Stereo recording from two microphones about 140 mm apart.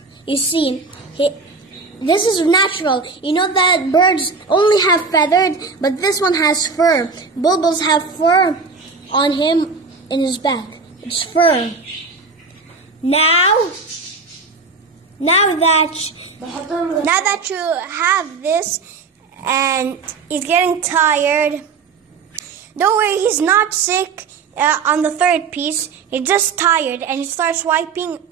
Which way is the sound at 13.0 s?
45° left (ahead or behind).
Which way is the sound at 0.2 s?
40° left (ahead or behind).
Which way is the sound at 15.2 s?
50° left (ahead or behind).